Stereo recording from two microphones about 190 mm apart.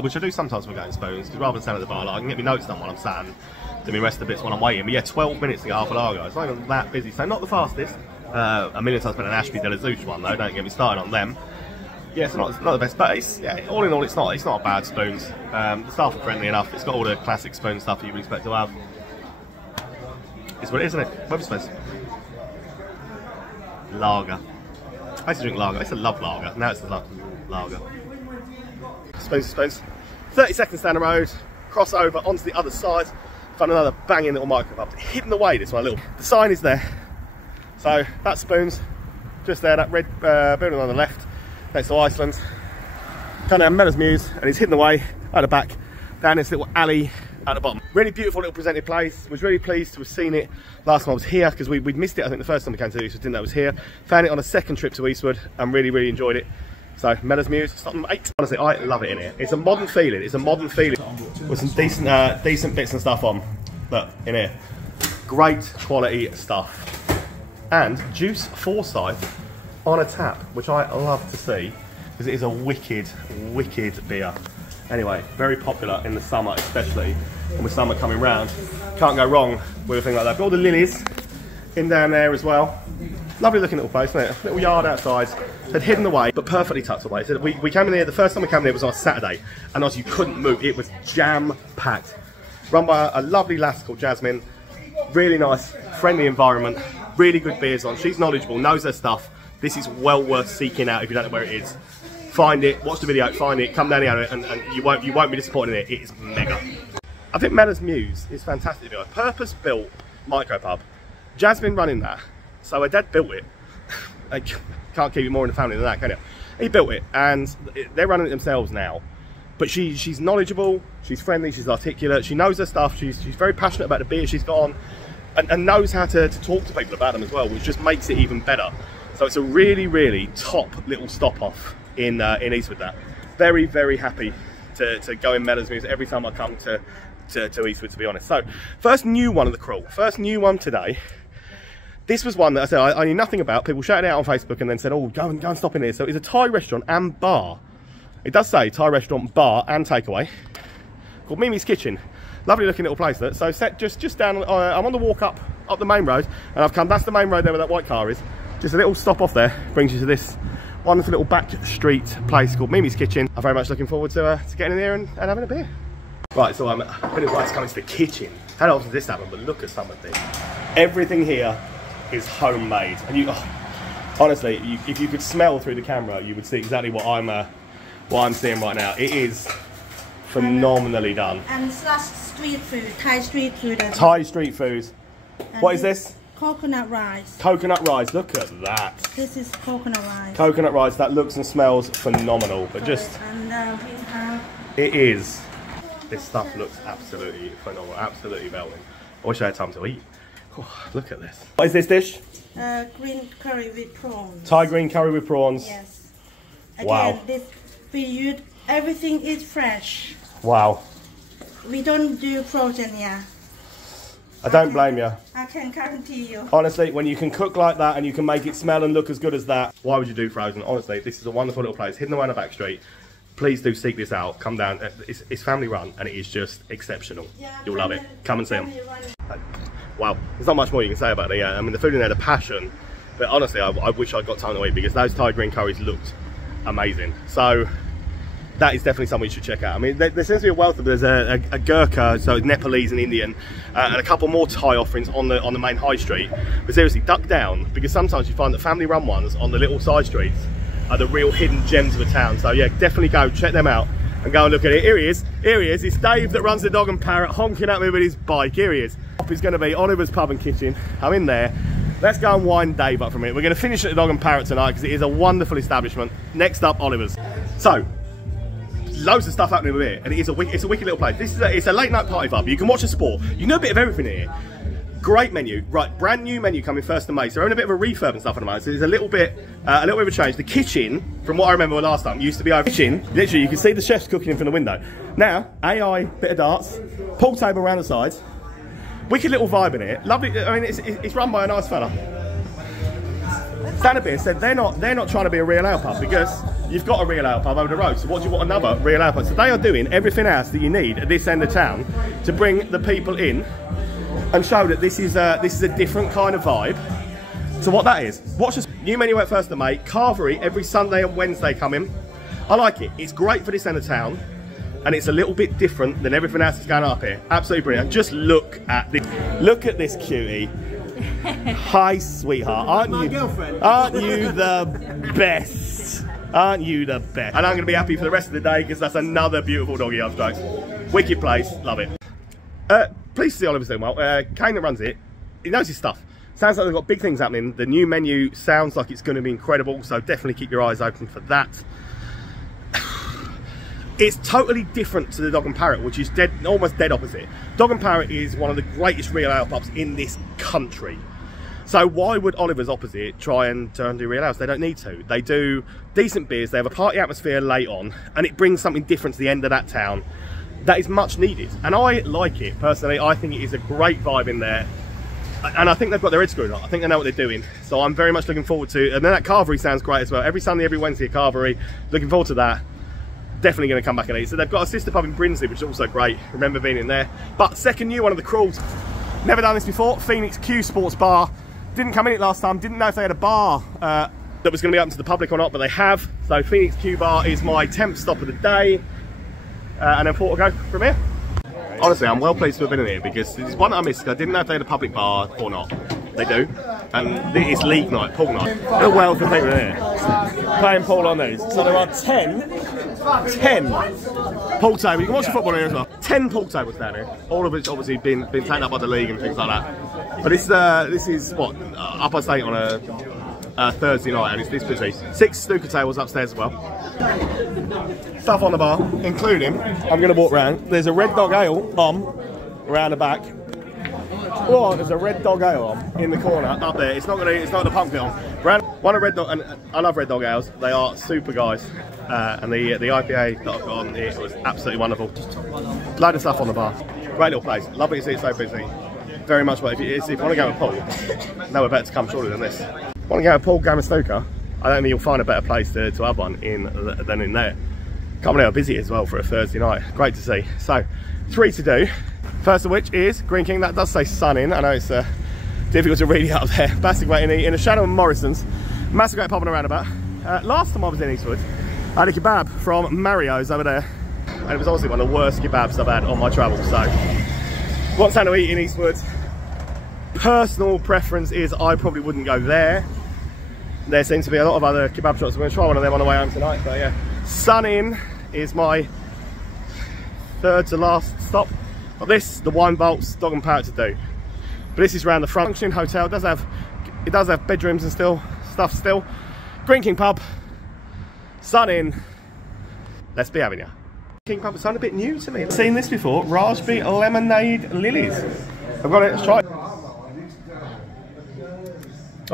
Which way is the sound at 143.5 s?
Centre (ahead or behind).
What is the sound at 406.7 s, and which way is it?
Speech, 5° left (ahead or behind).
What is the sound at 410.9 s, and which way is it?
Speech, 10° right (ahead or behind).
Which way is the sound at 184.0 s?
Centre (ahead or behind).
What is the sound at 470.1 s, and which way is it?
Speech, 5° left (ahead or behind).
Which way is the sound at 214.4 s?
Centre (ahead or behind).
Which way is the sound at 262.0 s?
10° left (ahead or behind).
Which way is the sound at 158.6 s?
15° left (ahead or behind).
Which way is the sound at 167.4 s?
Centre (ahead or behind).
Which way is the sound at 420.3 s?
15° left (ahead or behind).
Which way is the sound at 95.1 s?
15° left (ahead or behind).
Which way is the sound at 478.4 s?
Centre (ahead or behind).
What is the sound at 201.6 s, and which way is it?
Speech, 10° left (ahead or behind).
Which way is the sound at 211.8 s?
65° left (ahead or behind).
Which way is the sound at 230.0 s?
10° left (ahead or behind).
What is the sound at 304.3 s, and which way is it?
A man's voice, 10° right (ahead or behind).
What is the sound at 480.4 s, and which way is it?
Speech, centre (ahead or behind).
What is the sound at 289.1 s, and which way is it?
A man's voice, centre (ahead or behind).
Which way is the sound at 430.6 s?
5° left (ahead or behind).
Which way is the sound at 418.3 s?
10° right (ahead or behind).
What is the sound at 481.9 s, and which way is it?
Speech, centre (ahead or behind).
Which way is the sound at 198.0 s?
5° left (ahead or behind).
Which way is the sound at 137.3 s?
5° right (ahead or behind).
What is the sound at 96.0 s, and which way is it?
A man's voice, 10° left (ahead or behind).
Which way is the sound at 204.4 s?
Centre (ahead or behind).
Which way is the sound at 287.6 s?
25° left (ahead or behind).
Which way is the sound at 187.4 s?
5° right (ahead or behind).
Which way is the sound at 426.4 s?
Centre (ahead or behind).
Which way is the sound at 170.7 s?
Centre (ahead or behind).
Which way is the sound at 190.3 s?
5° right (ahead or behind).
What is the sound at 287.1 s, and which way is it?
Speech, 5° left (ahead or behind).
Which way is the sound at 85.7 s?
Centre (ahead or behind).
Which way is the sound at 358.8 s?
Centre (ahead or behind).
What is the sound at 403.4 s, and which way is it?
Speech, 5° left (ahead or behind).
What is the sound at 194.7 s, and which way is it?
A man's voice, 15° left (ahead or behind).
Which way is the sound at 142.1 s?
Centre (ahead or behind).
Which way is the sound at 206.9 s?
Centre (ahead or behind).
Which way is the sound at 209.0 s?
70° left (ahead or behind).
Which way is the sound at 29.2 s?
Centre (ahead or behind).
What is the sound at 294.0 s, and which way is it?
A man's voice, 15° left (ahead or behind).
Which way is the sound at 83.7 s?
10° right (ahead or behind).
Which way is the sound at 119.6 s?
Centre (ahead or behind).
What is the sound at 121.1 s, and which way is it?
Speech, 15° left (ahead or behind).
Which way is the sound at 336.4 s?
15° left (ahead or behind).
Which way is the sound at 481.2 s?
10° left (ahead or behind).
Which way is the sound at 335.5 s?
Centre (ahead or behind).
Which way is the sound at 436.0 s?
Centre (ahead or behind).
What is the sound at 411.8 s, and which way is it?
Speech, centre (ahead or behind).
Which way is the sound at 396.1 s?
Centre (ahead or behind).